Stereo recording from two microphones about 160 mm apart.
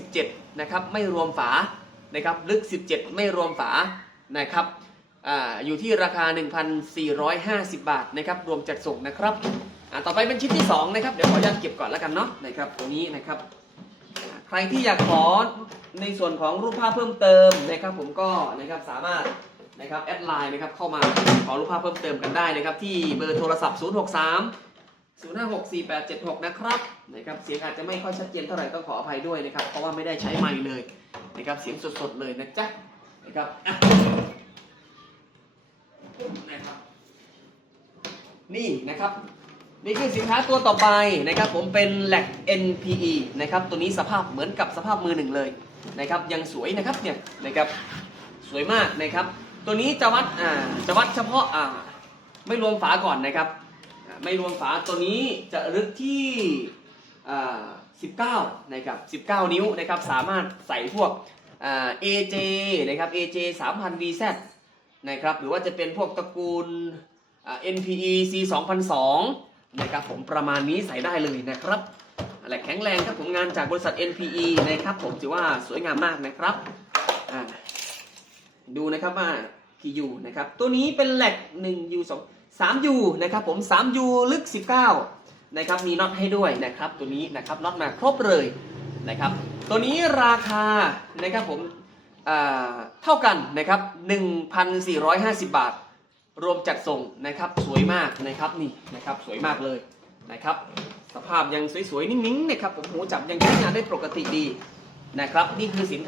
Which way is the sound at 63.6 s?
5° right (ahead or behind).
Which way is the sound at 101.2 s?
10° right (ahead or behind).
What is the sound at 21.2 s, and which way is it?
Speech, centre (ahead or behind).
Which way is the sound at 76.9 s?
20° right (ahead or behind).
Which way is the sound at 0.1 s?
5° right (ahead or behind).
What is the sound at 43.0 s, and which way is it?
A woman's voice, centre (ahead or behind).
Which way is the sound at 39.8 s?
5° left (ahead or behind).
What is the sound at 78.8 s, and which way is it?
Speech, 20° right (ahead or behind).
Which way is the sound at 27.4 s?
20° left (ahead or behind).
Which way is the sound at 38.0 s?
75° right (ahead or behind).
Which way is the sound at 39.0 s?
35° right (ahead or behind).